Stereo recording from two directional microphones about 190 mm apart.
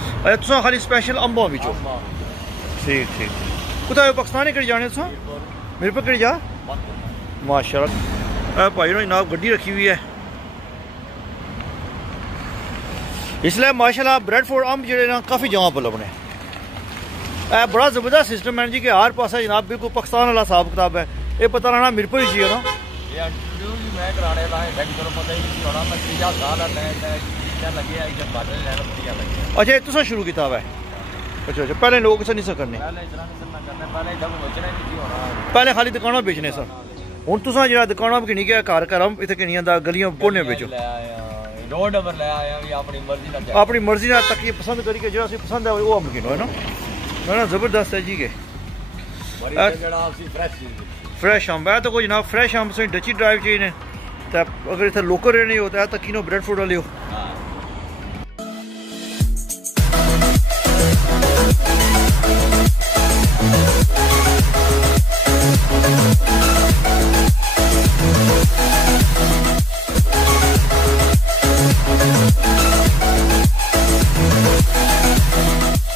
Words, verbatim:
अच्छा तुसा खाली स्पेशल अंबों बिचो ठीक ठीक कुत्थै पाकिस्तान केड़ी जाने तुसा मेरे पर केड़ी जा माशाल्लाह भाई ने जनाब गड्डी रखी हुई है इसलिए माशाल्लाह ब्रेडफोर्ड अंब जो ना काफ़ी जगह पर लभने ए बड़ा ज़बरदस्त सिस्टम है जी कि हर पासा जनाब बिल्कुल पाकिस्तान वाला हिसाब किताब है ये पता रहना मेरे पर ही चाहिए ना अच्छा तुसा शुरू किया है अच्छा अच्छा पहले लोग इसे नहीं सर करने पहले खाली दुकाना बेचने सर हूँ तुसा जो दुकाना किनी गया घर घर इतने किनिया गलियां कोने बेचो रोड पर ले आया अपनी मर्जी ना अपनी मर्जी ना तक पसंद करके जो पसंद है वो हम किनो है ना है ना जबरदस्त है जी के फ्रेश अंब है तो कोई जनाब फ्रेश अंब से डची ड्राइव चाहिए तो अगर इतना लोकल रहने होता है तो किनो ब्रेडफोर्ड वाले हो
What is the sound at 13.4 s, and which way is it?
Speech, 5° left (ahead or behind).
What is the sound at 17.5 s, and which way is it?
Speech, 5° left (ahead or behind).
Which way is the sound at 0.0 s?
5° left (ahead or behind).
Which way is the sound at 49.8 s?
50° right (ahead or behind).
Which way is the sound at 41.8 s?
35° right (ahead or behind).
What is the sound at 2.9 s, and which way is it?
Speech, 5° left (ahead or behind).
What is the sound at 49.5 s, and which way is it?
Speech, 35° right (ahead or behind).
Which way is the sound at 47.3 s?
10° left (ahead or behind).